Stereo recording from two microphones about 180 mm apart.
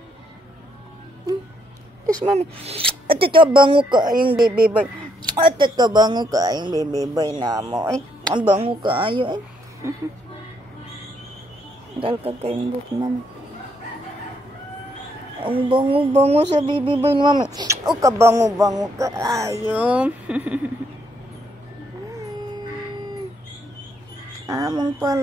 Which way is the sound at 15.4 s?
30° right (ahead or behind).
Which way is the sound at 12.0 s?
30° right (ahead or behind).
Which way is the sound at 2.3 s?
35° right (ahead or behind).